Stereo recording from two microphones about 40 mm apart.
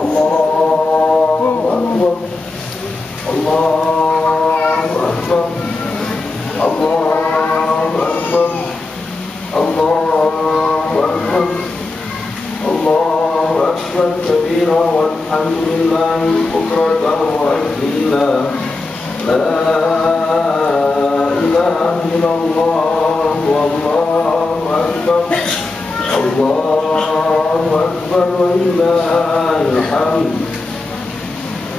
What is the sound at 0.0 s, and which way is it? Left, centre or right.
Music, left.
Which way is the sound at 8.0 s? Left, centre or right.
Left.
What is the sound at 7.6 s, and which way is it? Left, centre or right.
Choir, centre.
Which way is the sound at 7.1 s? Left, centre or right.
Left.